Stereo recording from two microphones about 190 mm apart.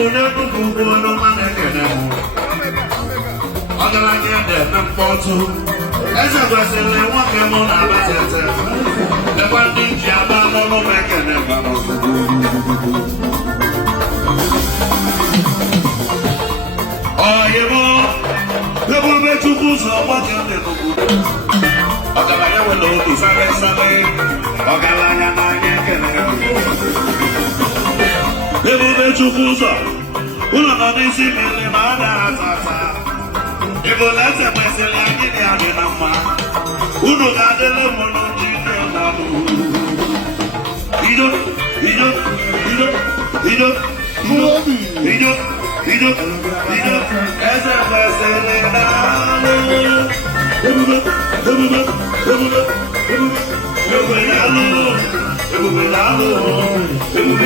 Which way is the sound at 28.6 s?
35° right (ahead or behind).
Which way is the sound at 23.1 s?
35° right (ahead or behind).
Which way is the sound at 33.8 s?
40° right (ahead or behind).